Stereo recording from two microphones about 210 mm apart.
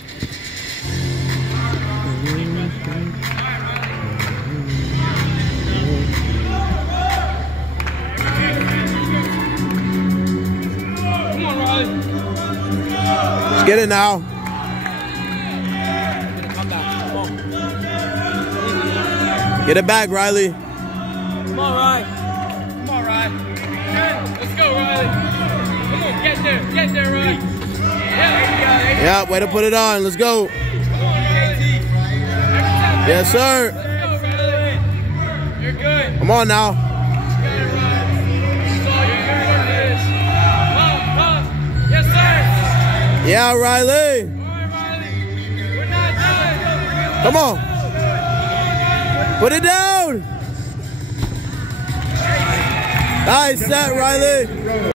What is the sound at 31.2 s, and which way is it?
Music, 65° left (ahead or behind).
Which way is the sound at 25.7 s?
65° left (ahead or behind).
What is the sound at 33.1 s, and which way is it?
Speech, 5° right (ahead or behind).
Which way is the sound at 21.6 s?
30° left (ahead or behind).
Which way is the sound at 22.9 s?
65° left (ahead or behind).